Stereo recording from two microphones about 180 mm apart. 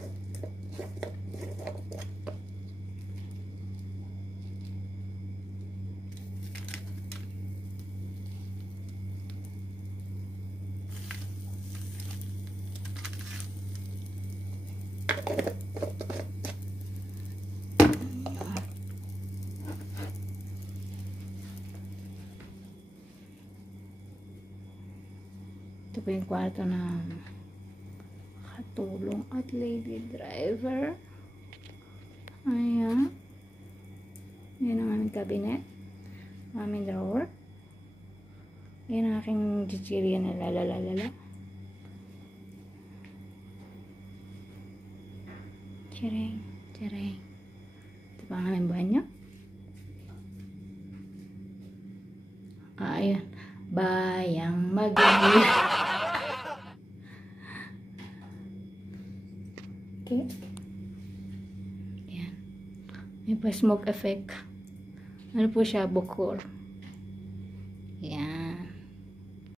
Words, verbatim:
Ito po yung kwarto ng katulong at lady driver. Ayan. Ayan ang aming cabinet. Aming drawer. Ayan ang aking chichirya na lalalalala. Tsereng, tsereng. Ito pa ang aming banyo. Ah, ayan. Bayang magiging. Okay. Ayan. May pa smoke effect. Ano po siya? Bukor. Ayan.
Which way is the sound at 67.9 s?
5° right (ahead or behind).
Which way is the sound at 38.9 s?
5° left (ahead or behind).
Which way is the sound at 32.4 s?
5° left (ahead or behind).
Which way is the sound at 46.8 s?
Centre (ahead or behind).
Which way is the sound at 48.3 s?
5° left (ahead or behind).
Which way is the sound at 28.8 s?
5° left (ahead or behind).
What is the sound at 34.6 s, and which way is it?
Speech, 15° left (ahead or behind).